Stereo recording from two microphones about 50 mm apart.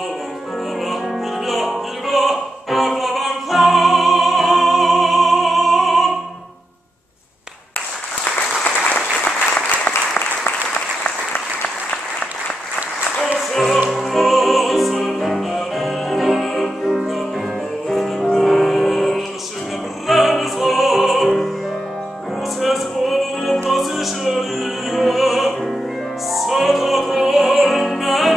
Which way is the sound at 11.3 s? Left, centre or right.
Left.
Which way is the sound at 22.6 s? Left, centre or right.
Centre.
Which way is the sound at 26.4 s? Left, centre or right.
Centre.